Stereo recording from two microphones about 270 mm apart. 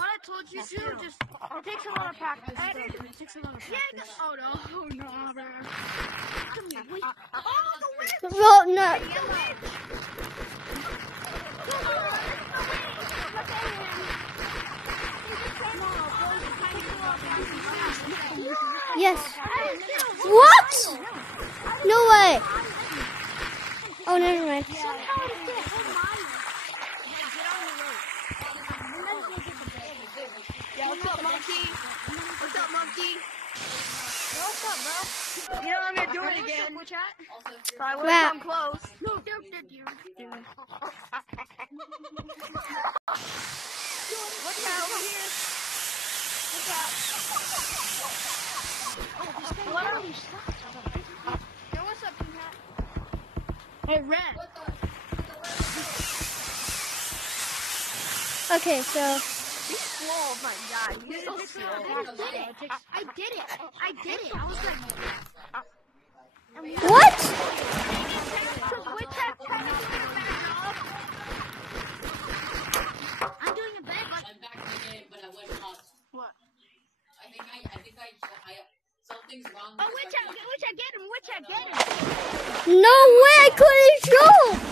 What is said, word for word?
What I told you to just it takes a lot of practice. It takes a lot of practice. Oh no, oh no, bro. Come here, wait. Oh, the witch! Roll, no. Yes. What? No way. Oh, never mind. Yeah, what's up, monkey? What's up, monkey? What's up, bro? You know I'm gonna do it again. So I wanna come close. No, don't do you. Look out over here. Look out. What are you stopping? Yo, what's up, Pat? Hey, Red. Okay, so. Oh my god, you're so slow. I did it. I did it. I did it. I was like. What? I'm doing it better. I'm back in the game, but I went off. What? I think I, I think I, I, something's wrong. Oh, which I, which I get him, which I get him. No way, I couldn't show.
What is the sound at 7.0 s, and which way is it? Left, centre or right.
Speech, centre.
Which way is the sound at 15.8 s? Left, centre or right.
Left.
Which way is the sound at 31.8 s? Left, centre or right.
Left.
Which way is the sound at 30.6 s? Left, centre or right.
Left.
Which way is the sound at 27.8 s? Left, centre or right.
Right.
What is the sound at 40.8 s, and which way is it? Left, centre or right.
A woman's voice, centre.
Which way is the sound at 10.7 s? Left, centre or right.
Centre.